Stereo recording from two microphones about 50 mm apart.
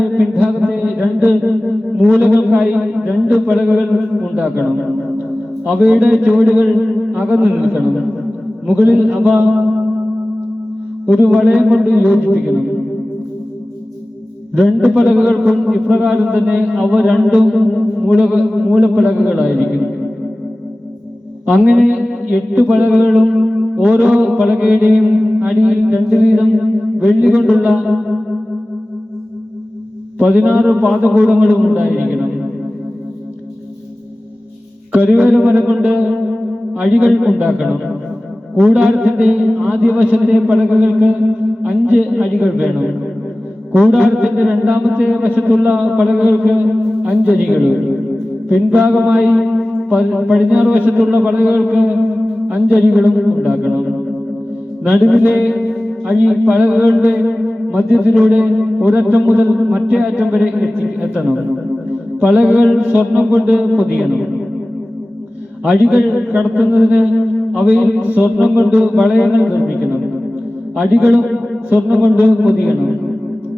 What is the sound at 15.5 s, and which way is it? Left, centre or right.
A man's voice, centre.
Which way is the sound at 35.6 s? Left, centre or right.
Centre.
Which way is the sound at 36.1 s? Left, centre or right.
Centre.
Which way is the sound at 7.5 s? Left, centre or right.
Right.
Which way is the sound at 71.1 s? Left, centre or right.
Right.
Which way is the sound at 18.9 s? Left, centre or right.
Right.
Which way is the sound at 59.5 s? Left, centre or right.
Centre.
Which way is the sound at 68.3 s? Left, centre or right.
Right.